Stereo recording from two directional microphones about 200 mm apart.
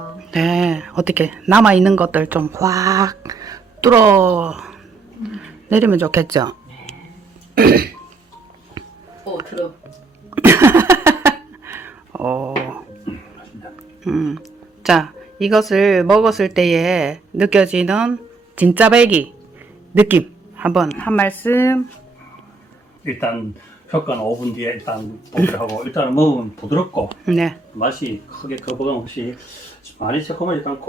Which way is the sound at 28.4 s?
35° left (ahead or behind).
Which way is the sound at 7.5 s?
45° right (ahead or behind).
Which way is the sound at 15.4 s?
Centre (ahead or behind).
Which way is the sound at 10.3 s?
10° right (ahead or behind).